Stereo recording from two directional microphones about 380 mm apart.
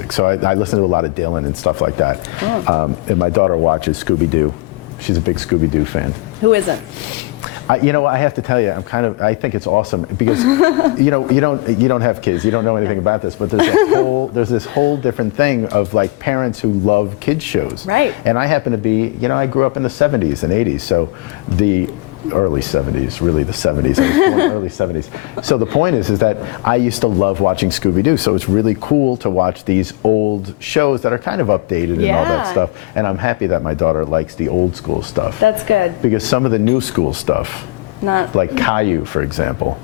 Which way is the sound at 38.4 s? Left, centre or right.
Left.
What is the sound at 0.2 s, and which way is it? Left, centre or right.
Speech, left.